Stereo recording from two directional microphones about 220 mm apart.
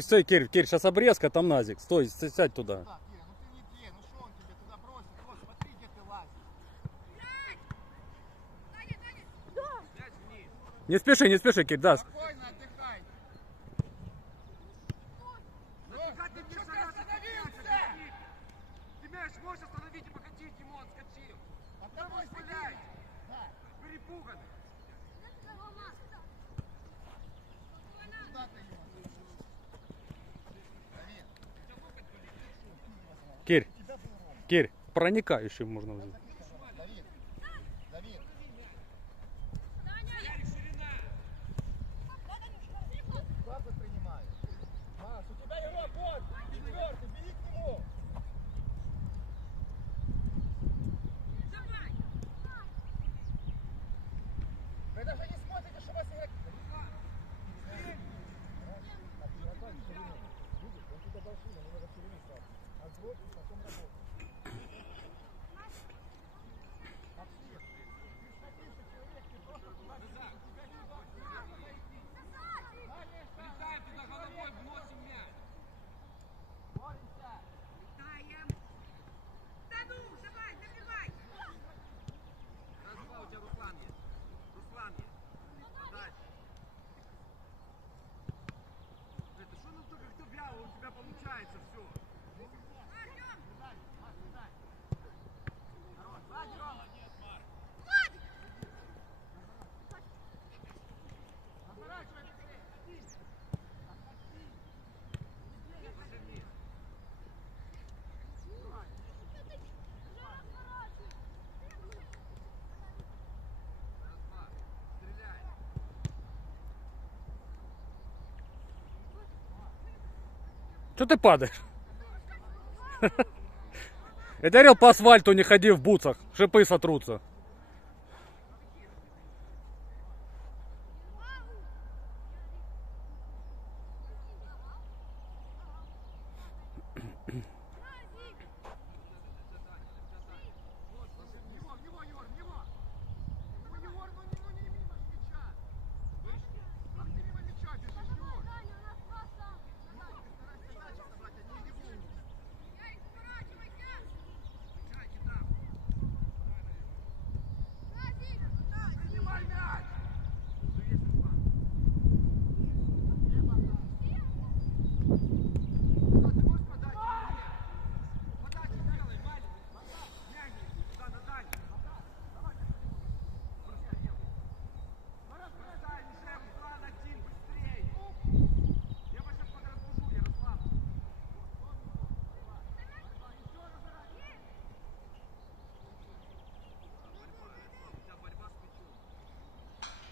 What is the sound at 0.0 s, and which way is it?
Speech, 15° left (ahead or behind).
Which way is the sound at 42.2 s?
30° left (ahead or behind).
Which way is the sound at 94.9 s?
5° right (ahead or behind).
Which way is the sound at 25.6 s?
10° left (ahead or behind).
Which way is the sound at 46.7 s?
30° left (ahead or behind).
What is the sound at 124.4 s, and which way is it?
Speech, 10° left (ahead or behind).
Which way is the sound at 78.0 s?
50° left (ahead or behind).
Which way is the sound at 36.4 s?
25° right (ahead or behind).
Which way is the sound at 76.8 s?
Centre (ahead or behind).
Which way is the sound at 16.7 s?
45° right (ahead or behind).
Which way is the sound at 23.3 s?
40° right (ahead or behind).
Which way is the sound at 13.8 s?
15° left (ahead or behind).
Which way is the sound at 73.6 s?
30° left (ahead or behind).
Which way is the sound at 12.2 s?
50° right (ahead or behind).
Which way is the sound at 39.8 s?
50° right (ahead or behind).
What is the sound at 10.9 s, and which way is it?
Speech, 10° left (ahead or behind).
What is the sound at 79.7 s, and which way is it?
Vehicle, 50° left (ahead or behind).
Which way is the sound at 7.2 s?
50° left (ahead or behind).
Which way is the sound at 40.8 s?
30° right (ahead or behind).